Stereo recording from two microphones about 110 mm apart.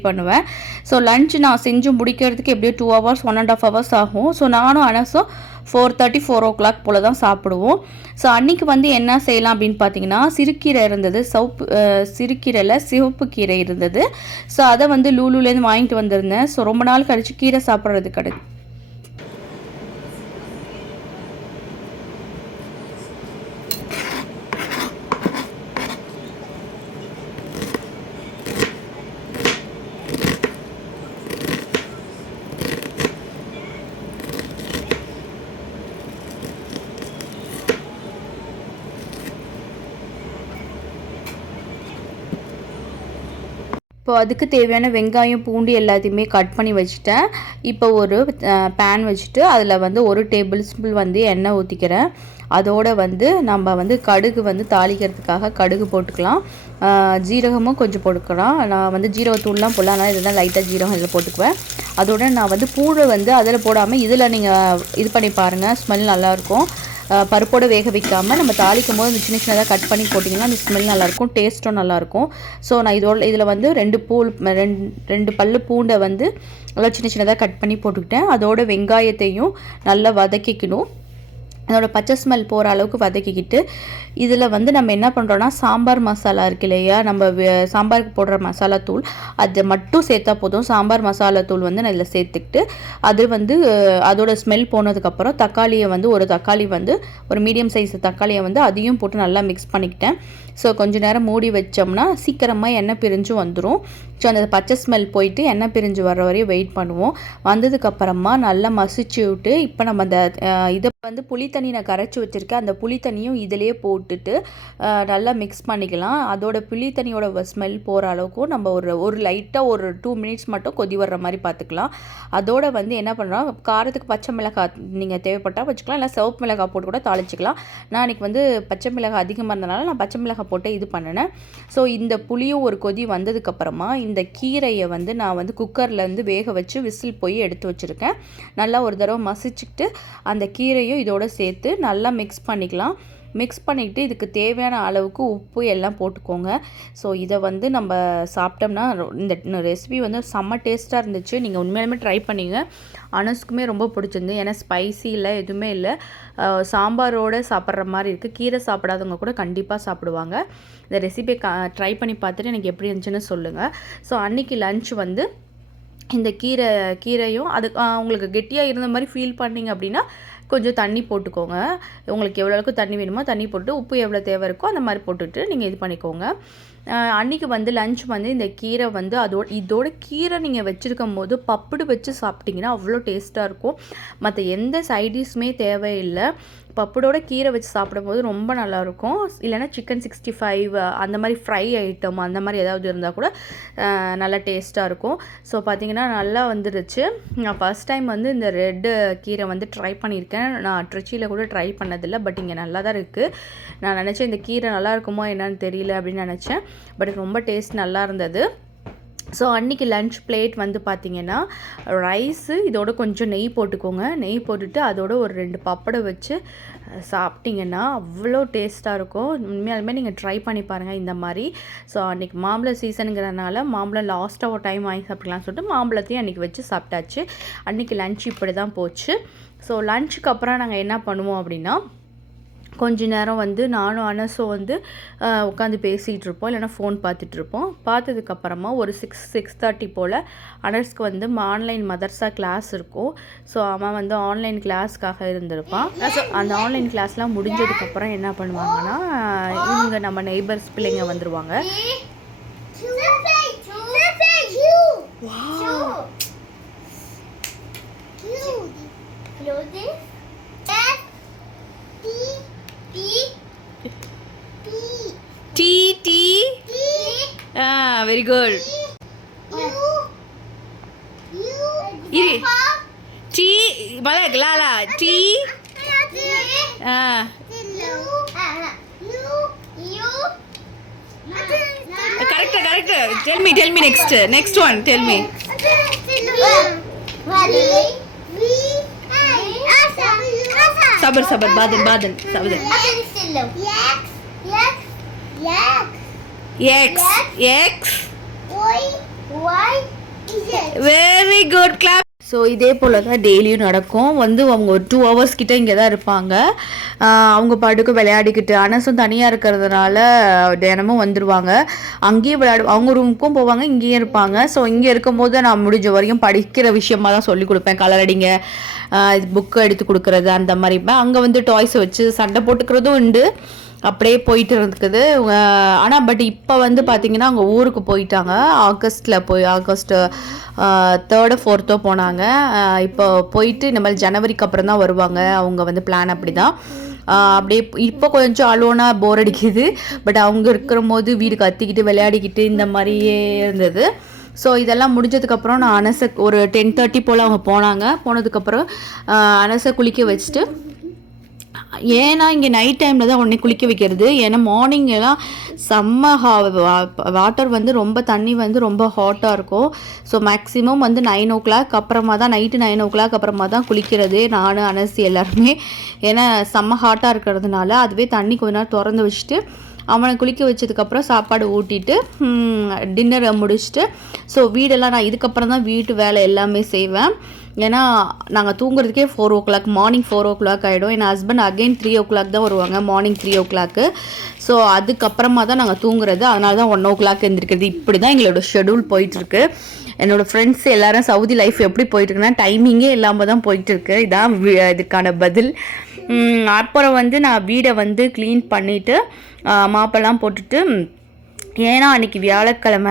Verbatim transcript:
பண்ணுவேன். So lunch நான் செஞ்சு முடிக்கிறதுக்கு எப்படியும் two hours one and half hours ஆகும். ஸோ நானும் அனஸும் ஃபோர் தேர்ட்டி ஃபோர் ஓ கிளாக் போல் தான் சாப்பிடுவோம். ஸோ அன்றைக்கி வந்து என்ன செய்யலாம் அப்படின்னு பார்த்தீங்கன்னா, சிறுக்கீரை இருந்தது, சவுப்பு சிறுக்கீரையில் சிவப்பு கீரை இருந்தது. ஸோ அதை வந்து லூலுலேருந்து வாங்கிட்டு வந்திருந்தேன். ஸோ ரொம்ப நாள் கழிச்சு கீரை சாப்பிட்றது கிடை இப்போ அதுக்கு தேவையான வெங்காயம் பூண்டு எல்லாத்தையுமே கட் பண்ணி வச்சுட்டேன். இப்போ ஒரு பேன் வச்சுட்டு அதில் வந்து ஒரு டேபிள் ஸ்பூன் வந்து எண்ணெய் ஊற்றிக்கிறேன். அதோடு வந்து நம்ம வந்து கடுகு வந்து தாளிக்கிறதுக்காக கடுகு போட்டுக்கலாம். ஜீரகமும் கொஞ்சம் போட்டுக்கலாம். நான் வந்து ஜீரகத்தூள்லாம் போடலாம், அதனால் இதுதான் லைட்டாக ஜீரகம் இதில் போட்டுக்குவேன். அதோட நான் வந்து பூண்டு வந்து அதில் போடாமல் இதில் நீங்கள் இது பண்ணி பாருங்கள், ஸ்மெல் நல்லாயிருக்கும். பருப்போடு வேக வைக்காமல் நம்ம தாளிக்கும் போது இந்த சின்ன சின்னதாக கட் பண்ணி போட்டிங்கன்னா அந்த ஸ்மெல் நல்லாயிருக்கும், டேஸ்ட்டும் நல்லாயிருக்கும். ஸோ நான் இதோட இதில் வந்து ரெண்டு பூ ரெண்டு ரெண்டு பல்லு பூண்டை வந்து நல்லா சின்ன சின்னதாக கட் பண்ணி போட்டுக்கிட்டேன். அதோட வெங்காயத்தையும் நல்லா வதக்கிக்கணும். அதோட பச்சை ஸ்மெல் போகிற அளவுக்கு வதக்கிக்கிட்டு இதில் வந்து நம்ம என்ன பண்ணுறோன்னா, சாம்பார் மசாலா இருக்கு இல்லையா, நம்ம சாம்பாருக்கு போடுற மசாலா தூள் அதை மட்டும் சேர்த்தா போதும். சாம்பார் மசாலா தூள் வந்து நான் இதில் சேர்த்துக்கிட்டு அது வந்து அதோட ஸ்மெல் போனதுக்கப்புறம் தக்காளியை வந்து ஒரு தக்காளி வந்து ஒரு மீடியம் சைஸ் தக்காளியை வந்து அதையும் போட்டு நல்லா மிக்ஸ் பண்ணிக்கிட்டேன். ஸோ கொஞ்சம் நேரம் மூடி வச்சோம்னா சீக்கிரமாக எண்ணெய் பிரிஞ்சு வந்துடும். ஸோ அந்த பச்சை ஸ்மெல் போயிட்டு எண்ணெய் பிரிஞ்சு வர்ற வரையும் வெயிட் பண்ணுவோம். வந்ததுக்கப்புறமா நல்லா மசிச்சு விட்டு இப்போ நம்ம அந்த இதை வந்து புளி தண்ணி நான் கரைச்சி வச்சுருக்கேன், அந்த புளி தண்ணியும் இதிலே போட்டுட்டு நல்லா மிக்ஸ் பண்ணிக்கலாம். அதோட புளி தண்ணியோட ஸ்மெல் போகிற அளவுக்கும் நம்ம ஒரு ஒரு லைட்டாக ஒரு டூ மினிட்ஸ் மட்டும் கொதி வர்ற மாதிரி பார்த்துக்கலாம். அதோட வந்து என்ன பண்ணுறோம், காரத்துக்கு பச்சை மிளகாய் நீங்கள் தேவைப்பட்டால் வச்சுக்கலாம், இல்லை சிவப்பு மிளகாய் போட்டு கூட தாளிச்சிக்கலாம். நான் அன்றைக்கி வந்து பச்சை மிளகாய் அதிகமாக இருந்தனால நான் பச்சை மிளகாய் போட்டு இது பண்ணினேன். ஸோ இந்த புளியும் ஒரு கொதி வந்ததுக்கப்புறமா இந்த கீரையை வந்து நான் வந்து குக்கர்லேருந்து வேக வச்சு விசில் போய் எடுத்து வச்சுருக்கேன். நல்லா ஒரு தடவை மசிச்சுக்கிட்டு அந்த கீரையும் இதோடு சேர்த்து நல்லா மிக்ஸ் பண்ணிக்கலாம். மிக்ஸ் பண்ணிக்கிட்டு இதுக்கு தேவையான அளவுக்கு உப்பு எல்லாம் போட்டுக்கோங்க. ஸோ இதை வந்து நம்ம சாப்பிட்டோம்னா இந்த ரெசிபி வந்து செம்ம டேஸ்ட்டாக இருந்துச்சு. நீங்கள் உண்மையிலுமே ட்ரை பண்ணிங்க. அனஸ்க்குமே ரொம்ப பிடிச்சிருந்து. ஏன்னா ஸ்பைசி இல்லை, எதுவுமே இல்லை, சாம்பாரோடு சாப்பிட்ற மாதிரி இருக்குது. கீரை சாப்பிடாதவங்க கூட கண்டிப்பாக சாப்பிடுவாங்க. இந்த ரெசிபியை க ட்ரை பண்ணி பார்த்துட்டு எனக்கு எப்படி இருந்துச்சுன்னு சொல்லுங்கள். ஸோ அன்றைக்கி லன்ச் வந்து இந்த கீரை கீரையும் அது உங்களுக்கு கெட்டியாக இருந்த மாதிரி ஃபீல் பண்ணிங்க அப்படின்னா கொஞ்சம் தண்ணி போட்டுக்கோங்க. உங்களுக்கு எவ்வளோக்கு தண்ணி வேணுமோ தண்ணி போட்டு உப்பு எவ்வளோ தேவை இருக்கோ அந்த மாதிரி போட்டுட்டு நீங்கள் இது பண்ணிக்கோங்க. அன்றைக்கி வந்து லஞ்ச் வந்து இந்த கீரை வந்து அதோட இதோட கீரை நீங்கள் வச்சுருக்கும் போது பப்புடு வச்சு சாப்பிட்டிங்கன்னா அவ்வளோ டேஸ்ட்டாக இருக்கும். மற்ற எந்த சைடிஷ்மே தேவையில்லை, பப்புடோட கீரை வச்சு சாப்பிடும்போது ரொம்ப நல்லாயிருக்கும். இல்லைனா சிக்கன் சிக்ஸ்டி ஃபைவ் அந்த மாதிரி ஃப்ரை ஐட்டம் அந்த மாதிரி ஏதாவது இருந்தால் கூட நல்லா டேஸ்ட்டாக இருக்கும். ஸோ பார்த்திங்கன்னா நல்லா வந்துருச்சு. நான் ஃபஸ்ட் டைம் வந்து இந்த ரெட்டு கீரை வந்து ட்ரை பண்ணியிருக்கேன். நான் ட்ரிச்சியில் கூட ட்ரை பண்ணதில்லை, பட் இங்கே நல்லா தான் இருக்குது. நான் நினச்சேன் இந்த கீரை நல்லா இருக்குமோ என்னன்னு தெரியல அப்படின்னு நினச்சேன், பட் ரொம்ப டேஸ்ட் நல்லா இருந்தது. ஸோ அன்றைக்கி லன்ச் பிளேட் வந்து பார்த்திங்கன்னா ரைஸு இதோட கொஞ்சம் நெய் போட்டுக்கோங்க. நெய் போட்டுட்டு அதோட ஒரு ரெண்டு பப்படை வச்சு சாப்பிட்டிங்கன்னா அவ்வளோ டேஸ்ட்டாக இருக்கும். உண்மையாலுமே நீங்கள் ட்ரை பண்ணி பாருங்கள் இந்த மாதிரி. ஸோ அன்றைக்கி மாம்பழம் சீசனுங்கிறதுனால மாம்பழம் லாஸ்ட்டாக ஒரு டைம் வாங்கி சாப்பிடலாம்னு சொல்லிட்டு மாம்பழத்தையும் அன்றைக்கி வச்சு சாப்பிட்டாச்சு. அன்றைக்கி லன்ச் இப்படி தான் போச்சு. ஸோ லன்ச்சுக்கு அப்புறம் நாங்கள் என்ன பண்ணுவோம் அப்படின்னா, கொஞ்ச நேரம் வந்து நானும் அனஸும் வந்து உட்காந்து பேசிகிட்டு இருப்போம், இல்லைனா ஃபோன் பார்த்துட்ருப்போம். பார்த்ததுக்கப்புறமா ஒரு சிக்ஸ் சிக்ஸ் தேர்ட்டி போல் அனஸ்க்கு வந்து ஆன்லைன் மதர்ஸா கிளாஸ் இருக்கும். ஸோ அவன் வந்து ஆன்லைன் கிளாஸ்க்காக இருந்திருப்பான். அந்த ஆன்லைன் கிளாஸ்லாம் முடிஞ்சதுக்கப்புறம் என்ன பண்ணுவாங்கன்னா, இவங்க நம்ம நெய்பர்ஸ் பிள்ளைங்க வந்துடுவாங்க. T T ah very good iri T balik la la T ah correct correct tell me tell me next next one tell me sabar sabar badan badan sabar X X Y Y Z very good clap. So இதே போல் தான் டெய்லியும் நடக்கும். வந்து அவங்க ஒரு two hours கிட்டே இங்கே தான் இருப்பாங்க. அவங்க பாட்டுக்கு விளையாடிக்கிட்டு, அனசும் தனியாக இருக்கிறதுனால தினமும் வந்துடுவாங்க. அங்கேயும் விளையாடு, அவங்க ரூமுக்கும் போவாங்க, இங்கேயும் இருப்பாங்க. ஸோ இங்கே இருக்கும்போது நான் முடிஞ்ச வரைக்கும் படிக்கிற விஷயமாக தான் சொல்லிக் கொடுப்பேன். கலர் அடிங்க, புக்கு எடுத்து கொடுக்குறது, அந்த மாதிரி. அங்கே வந்து டாய்ஸை வச்சு சண்டை போட்டுக்கிறதும் உண்டு, அப்படியே போயிட்டு இருக்குது. ஆனால் பட் இப்போ வந்து பார்த்திங்கன்னா அவங்க ஊருக்கு போயிட்டாங்க. ஆகஸ்ட்டில் போய் ஆகஸ்ட் தேர்டோ ஃபோர்த்தோ போனாங்க. இப்போ போயிட்டு இந்த மாதிரி ஜனவரிக்கு அப்புறம் தான் வருவாங்க. அவங்க வந்து பிளான் அப்படி தான். அப்படியே இப்போ கொஞ்சம் அலோனாக போர் அடிக்குது. பட் அவங்க இருக்கிற போது வீடு கத்திக்கிட்டு விளையாடிக்கிட்டு இந்த மாதிரியே இருந்தது. ஸோ இதெல்லாம் முடிஞ்சதுக்கப்புறம் நான் அனசை ஒரு டென் தேர்ட்டி போல் அவங்க போனாங்க. போனதுக்கப்புறம் அனசை குளிக்க வச்சுட்டு, ஏன்னா இங்கே நைட் டைமில் தான் உடனே குளிக்க வைக்கிறது. ஏன்னா மார்னிங் எல்லாம் செம்ம ஹா வாட்டர் வந்து ரொம்ப தண்ணி வந்து ரொம்ப ஹாட்டாக இருக்கும். ஸோ மேக்ஸிமம் வந்து நைன் ஓ கிளாக் அப்புறமா தான், நைட்டு நைன் ஓ கிளாக் அப்புறமா தான் குளிக்கிறது நான் அனசி எல்லாருமே. ஏன்னா செம்ம ஹாட்டாக இருக்கிறதுனால அதுவே தண்ணி கொஞ்ச நேரம் திறந்து வச்சுட்டு அவனை குளிக்க வச்சதுக்கப்புறம் சாப்பாடு ஊட்டிட்டு டின்னரை முடிச்சுட்டு, ஸோ வீடெல்லாம் நான் இதுக்கப்புறம் தான் வீட்டு வேலை எல்லாமே செய்வேன். ஏன்னா நாங்கள் தூங்குறதுக்கே ஃபோர் ஓ கிளாக் மார்னிங் ஃபோர் ஓ கிளாக் ஆகிடும். என் ஹஸ்பண்ட் அகெயின் த்ரீ ஓ கிளாக் தான் வருவாங்க, மார்னிங் த்ரீ ஓ கிளாக்கு. ஸோ அதுக்கப்புறமா தான் நாங்கள் தூங்குறது. அதனால தான் ஒன் ஓ கிளாக் எழுந்திருக்கிறது. இப்படி தான் எங்களோட ஷெடியூல் போயிட்டுருக்கு. என்னோடய ஃப்ரெண்ட்ஸ் எல்லோரும் சவுதி லைஃப் எப்படி போயிட்டுருக்குன்னா டைமிங்கே இல்லாமல் தான் போயிட்டுருக்கு. இதான் இதுக்கான பதில். அப்புறம் வந்து நான் வீடை வந்து க்ளீன் பண்ணிவிட்டு மாப்பெல்லாம் போட்டுட்டு, ஏன்னா அன்றைக்கி வியாழக்கிழமை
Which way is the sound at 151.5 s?
40° right (ahead or behind).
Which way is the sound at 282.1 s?
55° left (ahead or behind).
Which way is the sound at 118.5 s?
25° right (ahead or behind).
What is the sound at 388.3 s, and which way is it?
A woman's voice, 35° right (ahead or behind).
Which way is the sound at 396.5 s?
15° right (ahead or behind).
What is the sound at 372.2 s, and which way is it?
Speech, 20° right (ahead or behind).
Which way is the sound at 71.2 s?
35° right (ahead or behind).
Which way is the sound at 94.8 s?
35° right (ahead or behind).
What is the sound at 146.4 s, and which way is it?
A woman's voice, 35° right (ahead or behind).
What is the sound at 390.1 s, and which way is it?
Speech, 45° right (ahead or behind).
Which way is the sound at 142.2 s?
35° right (ahead or behind).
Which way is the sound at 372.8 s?
35° right (ahead or behind).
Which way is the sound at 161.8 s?
45° right (ahead or behind).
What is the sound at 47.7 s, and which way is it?
A woman's voice, 30° right (ahead or behind).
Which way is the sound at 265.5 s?
55° left (ahead or behind).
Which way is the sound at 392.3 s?
55° right (ahead or behind).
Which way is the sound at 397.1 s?
25° right (ahead or behind).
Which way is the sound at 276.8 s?
55° left (ahead or behind).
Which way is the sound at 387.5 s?
80° right.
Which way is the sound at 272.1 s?
60° left (ahead or behind).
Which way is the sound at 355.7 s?
45° right (ahead or behind).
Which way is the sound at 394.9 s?
20° right (ahead or behind).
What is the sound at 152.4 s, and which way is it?
A woman's voice, 35° right (ahead or behind).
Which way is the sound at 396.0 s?
5° left (ahead or behind).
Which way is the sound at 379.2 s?
35° right (ahead or behind).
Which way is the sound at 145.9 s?
25° right (ahead or behind).